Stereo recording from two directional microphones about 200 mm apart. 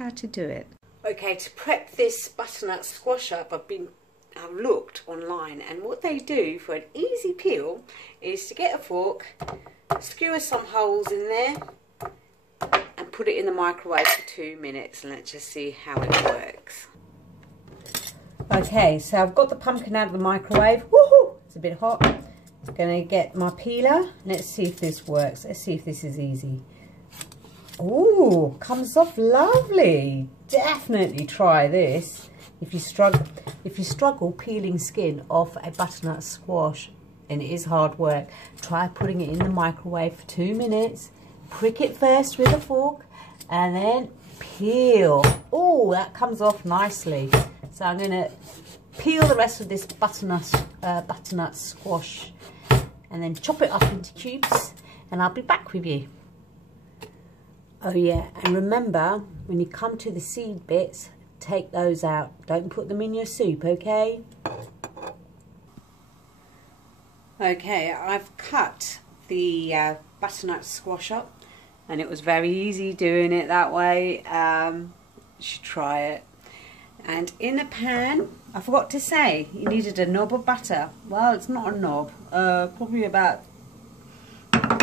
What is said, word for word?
how to do it. Okay, to prep this butternut squash up, I've been I've looked online, and what they do for an easy peel is to get a fork, skewer some holes in there, and put it in the microwave for two minutes, and let's just see how it works. Okay, so I've got the pumpkin out of the microwave. Woohoo! It's a bit hot. I'm going to get my peeler. Let's see if this works. Let's see if this is easy. Ooh, comes off lovely. Definitely try this. If you struggle, if you struggle peeling skin off a butternut squash, and it is hard work, try putting it in the microwave for two minutes. Prick it first with a fork, and then peel. Oh, that comes off nicely. So I'm going to peel the rest of this butternut, uh, butternut squash, and then chop it up into cubes, and I'll be back with you. Oh yeah, and remember, when you come to the seed bits, take those out. Don't put them in your soup, okay? Okay, I've cut the uh, butternut squash up, and it was very easy doing it that way. Um, you should try it. And in a pan, I forgot to say, you needed a knob of butter. Well, it's not a knob, uh, probably about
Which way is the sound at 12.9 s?
5° right (ahead or behind).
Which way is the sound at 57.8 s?
15° right (ahead or behind).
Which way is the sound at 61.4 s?
15° right (ahead or behind).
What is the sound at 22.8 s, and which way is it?
Speech, 15° right (ahead or behind).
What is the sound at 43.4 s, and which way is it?
A woman's voice, 15° right (ahead or behind).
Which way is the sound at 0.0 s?
5° left (ahead or behind).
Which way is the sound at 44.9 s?
15° right (ahead or behind).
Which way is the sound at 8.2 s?
25° right (ahead or behind).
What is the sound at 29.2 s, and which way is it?
Speech, 15° right (ahead or behind).